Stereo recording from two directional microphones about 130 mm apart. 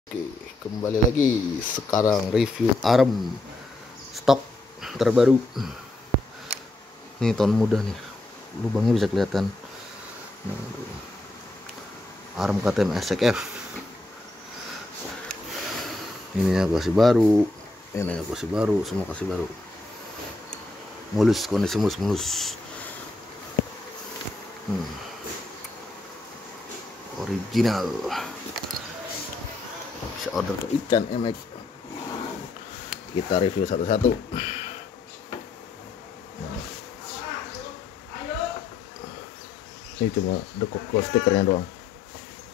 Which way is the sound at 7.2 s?
5° left (ahead or behind).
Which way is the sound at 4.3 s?
5° right (ahead or behind).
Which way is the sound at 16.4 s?
5° right (ahead or behind).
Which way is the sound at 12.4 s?
5° right (ahead or behind).